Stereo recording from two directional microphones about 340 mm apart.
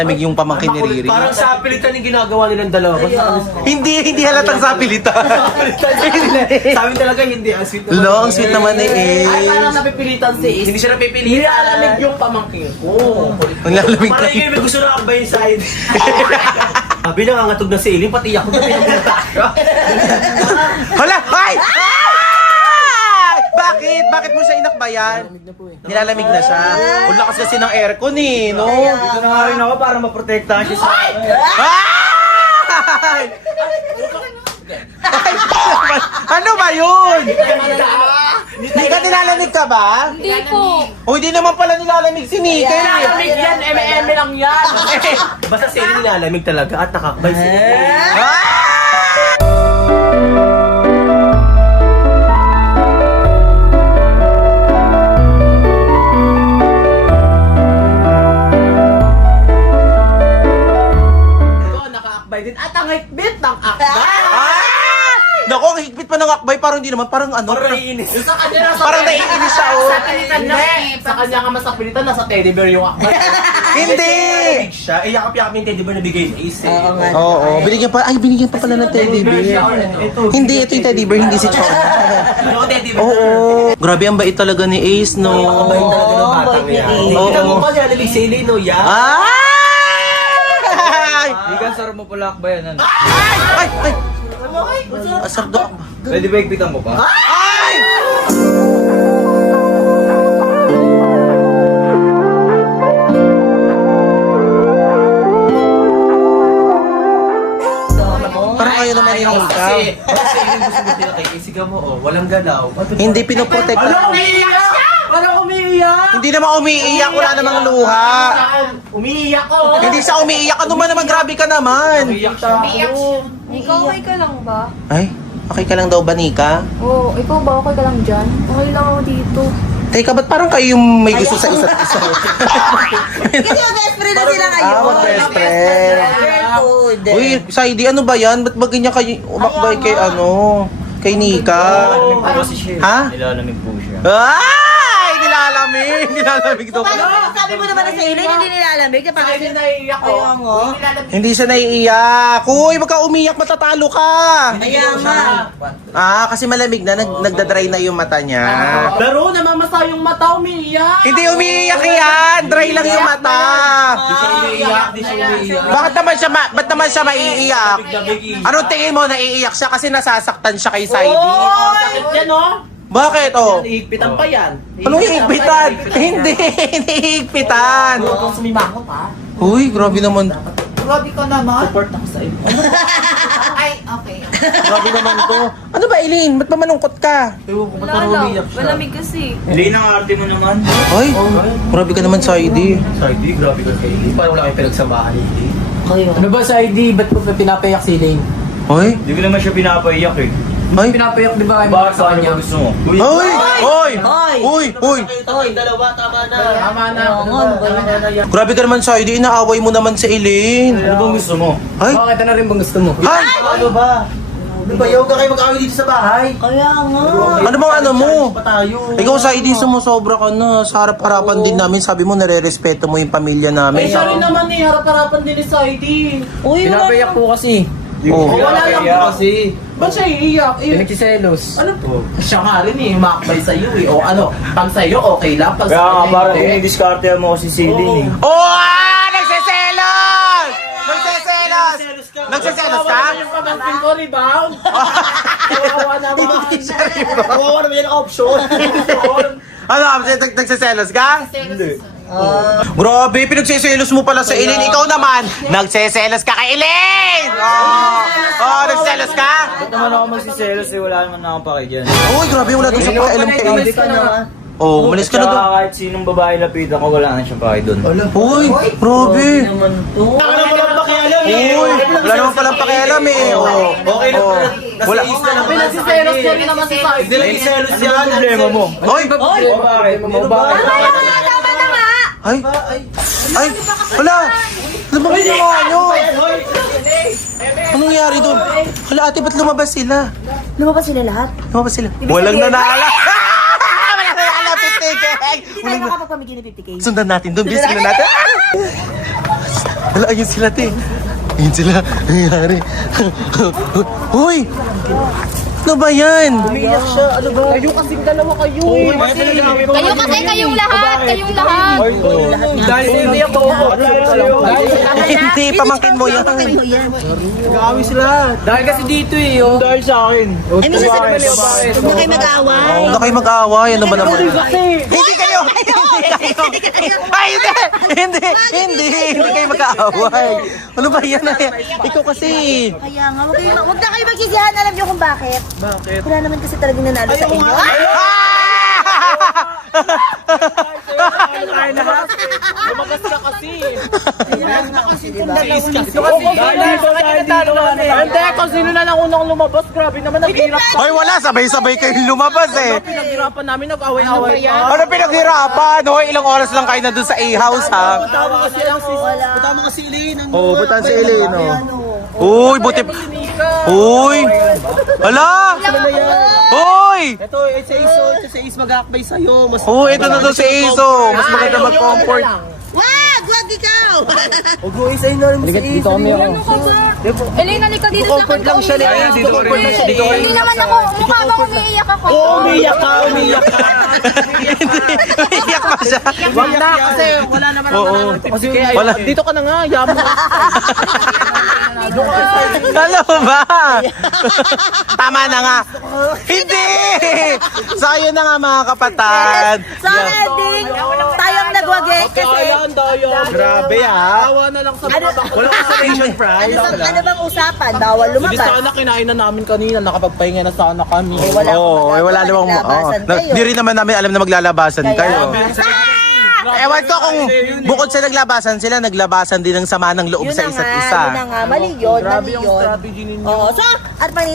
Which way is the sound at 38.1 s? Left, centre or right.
Left.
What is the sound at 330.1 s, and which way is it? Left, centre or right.
Speech, centre.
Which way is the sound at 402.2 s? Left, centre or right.
Centre.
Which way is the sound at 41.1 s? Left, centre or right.
Centre.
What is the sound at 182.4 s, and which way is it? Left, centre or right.
Snicker, right.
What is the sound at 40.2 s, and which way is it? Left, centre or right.
A woman's voice, centre.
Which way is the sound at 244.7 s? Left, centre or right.
Centre.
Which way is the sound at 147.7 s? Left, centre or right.
Left.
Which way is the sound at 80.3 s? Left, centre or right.
Centre.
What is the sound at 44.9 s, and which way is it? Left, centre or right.
A woman's voice, centre.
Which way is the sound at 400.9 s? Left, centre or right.
Centre.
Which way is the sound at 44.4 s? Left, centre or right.
Centre.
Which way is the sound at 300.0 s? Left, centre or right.
Centre.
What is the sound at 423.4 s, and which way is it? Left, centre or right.
A woman's voice, centre.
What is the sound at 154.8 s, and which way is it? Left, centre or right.
A woman's voice, left.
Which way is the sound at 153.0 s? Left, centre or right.
Centre.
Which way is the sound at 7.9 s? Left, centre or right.
Centre.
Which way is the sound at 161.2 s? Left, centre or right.
Centre.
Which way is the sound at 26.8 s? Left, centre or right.
Left.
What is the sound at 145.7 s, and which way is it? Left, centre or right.
A man's voice, centre.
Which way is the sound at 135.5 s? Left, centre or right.
Centre.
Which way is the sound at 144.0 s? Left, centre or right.
Centre.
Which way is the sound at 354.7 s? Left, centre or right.
Centre.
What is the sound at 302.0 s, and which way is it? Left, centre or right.
Speech, centre.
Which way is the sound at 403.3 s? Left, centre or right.
Left.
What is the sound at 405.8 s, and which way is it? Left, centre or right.
Speech, left.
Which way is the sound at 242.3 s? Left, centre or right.
Centre.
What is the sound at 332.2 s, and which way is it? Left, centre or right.
A woman's voice, left.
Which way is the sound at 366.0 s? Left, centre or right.
Right.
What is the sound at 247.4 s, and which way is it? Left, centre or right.
A man's voice, centre.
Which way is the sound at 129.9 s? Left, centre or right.
Centre.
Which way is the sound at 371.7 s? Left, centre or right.
Right.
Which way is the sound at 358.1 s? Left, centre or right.
Centre.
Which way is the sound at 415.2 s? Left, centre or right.
Left.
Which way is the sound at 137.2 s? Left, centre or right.
Centre.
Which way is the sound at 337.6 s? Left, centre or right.
Centre.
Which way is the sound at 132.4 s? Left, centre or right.
Centre.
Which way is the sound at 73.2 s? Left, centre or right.
Left.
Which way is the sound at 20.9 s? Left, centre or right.
Centre.